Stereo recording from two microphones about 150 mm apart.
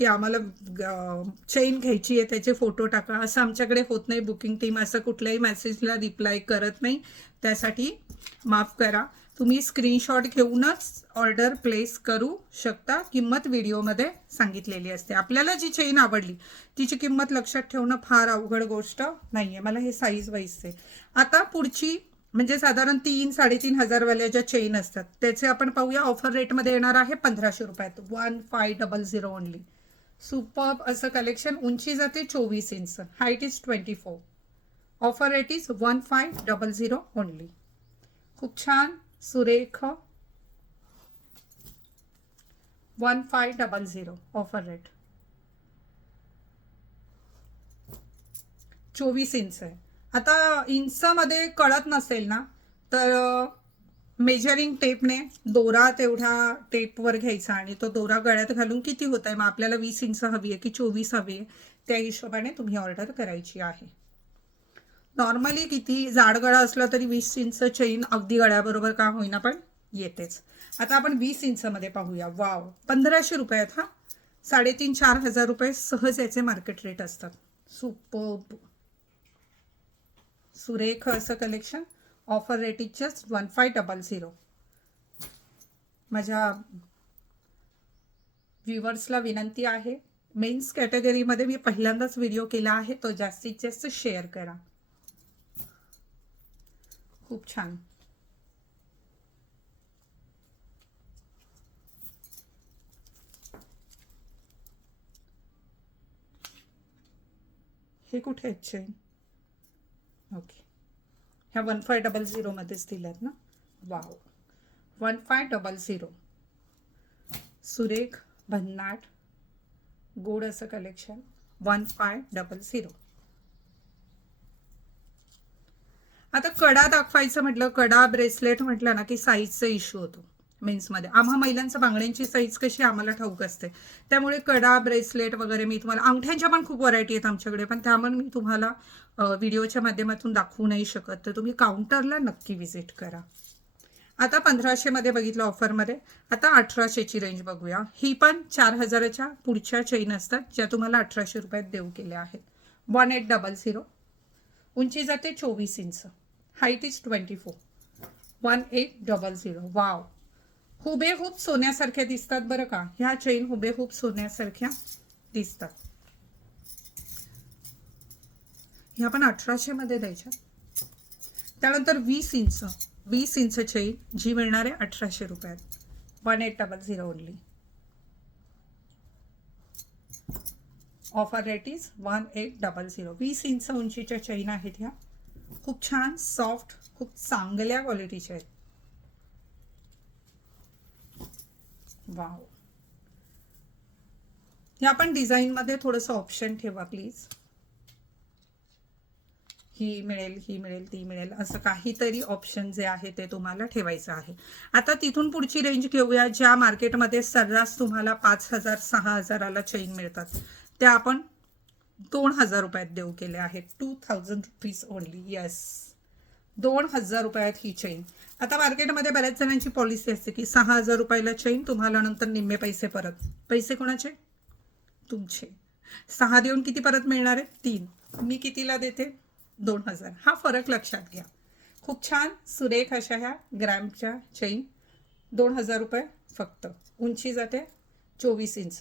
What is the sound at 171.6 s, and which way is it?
A woman's voice, 25° left (ahead or behind).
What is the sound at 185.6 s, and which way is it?
A woman's voice, 20° left (ahead or behind).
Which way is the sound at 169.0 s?
20° left (ahead or behind).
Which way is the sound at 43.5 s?
15° left (ahead or behind).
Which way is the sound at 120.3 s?
25° left (ahead or behind).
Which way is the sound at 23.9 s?
15° left (ahead or behind).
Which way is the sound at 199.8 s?
20° left (ahead or behind).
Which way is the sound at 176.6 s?
15° left (ahead or behind).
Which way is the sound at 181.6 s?
15° left (ahead or behind).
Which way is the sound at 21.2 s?
20° left (ahead or behind).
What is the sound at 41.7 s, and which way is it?
Keys jangling, 30° right (ahead or behind).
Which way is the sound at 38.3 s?
25° left (ahead or behind).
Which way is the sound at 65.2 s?
20° left (ahead or behind).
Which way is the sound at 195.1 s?
20° left (ahead or behind).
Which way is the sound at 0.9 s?
20° left (ahead or behind).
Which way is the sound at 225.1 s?
20° left (ahead or behind).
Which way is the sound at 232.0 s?
20° left (ahead or behind).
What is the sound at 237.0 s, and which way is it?
Speech, 15° left (ahead or behind).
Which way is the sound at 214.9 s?
20° left (ahead or behind).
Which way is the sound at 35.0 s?
25° left (ahead or behind).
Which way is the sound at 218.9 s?
20° left (ahead or behind).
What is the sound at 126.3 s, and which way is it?
A woman's voice, 20° left (ahead or behind).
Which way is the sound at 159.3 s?
15° left (ahead or behind).